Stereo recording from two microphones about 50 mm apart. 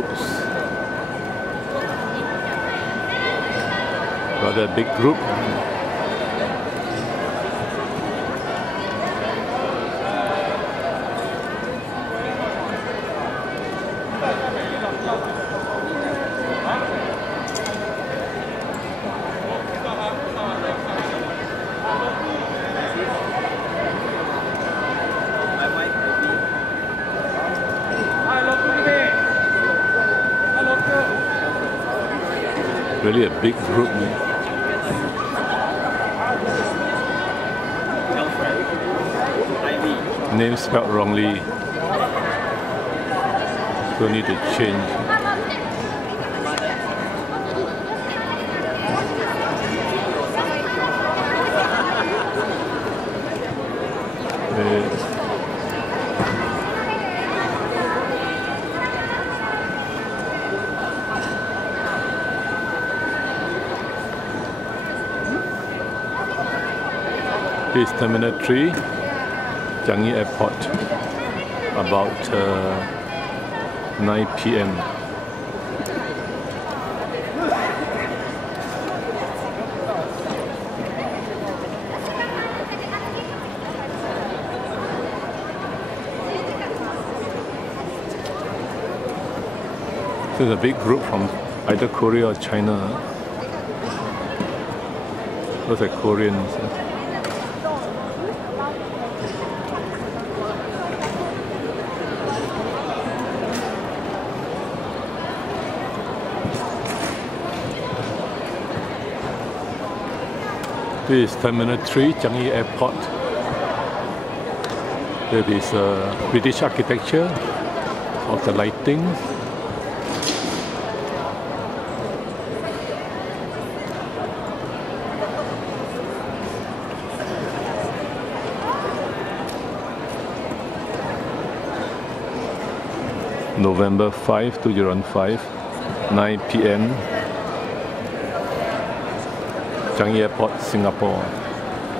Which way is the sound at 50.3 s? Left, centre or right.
Left.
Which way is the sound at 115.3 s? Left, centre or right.
Centre.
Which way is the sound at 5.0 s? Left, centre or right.
Centre.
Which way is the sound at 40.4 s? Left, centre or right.
Centre.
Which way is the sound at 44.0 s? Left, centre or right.
Centre.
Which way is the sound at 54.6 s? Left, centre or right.
Centre.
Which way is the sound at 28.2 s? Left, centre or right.
Right.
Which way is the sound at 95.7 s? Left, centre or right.
Centre.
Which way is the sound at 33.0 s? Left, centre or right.
Centre.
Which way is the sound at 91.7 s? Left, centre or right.
Centre.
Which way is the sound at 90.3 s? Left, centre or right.
Centre.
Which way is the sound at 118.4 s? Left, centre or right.
Centre.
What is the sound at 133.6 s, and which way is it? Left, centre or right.
Speech, centre.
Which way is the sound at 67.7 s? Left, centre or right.
Centre.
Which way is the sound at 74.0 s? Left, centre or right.
Centre.